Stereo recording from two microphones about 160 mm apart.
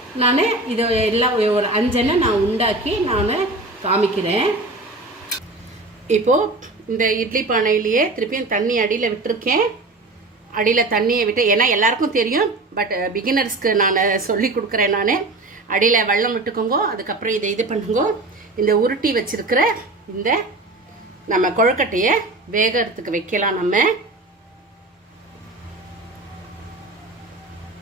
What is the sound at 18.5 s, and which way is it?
A woman's voice, 65° right (ahead or behind).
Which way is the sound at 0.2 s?
40° right (ahead or behind).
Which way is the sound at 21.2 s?
55° right (ahead or behind).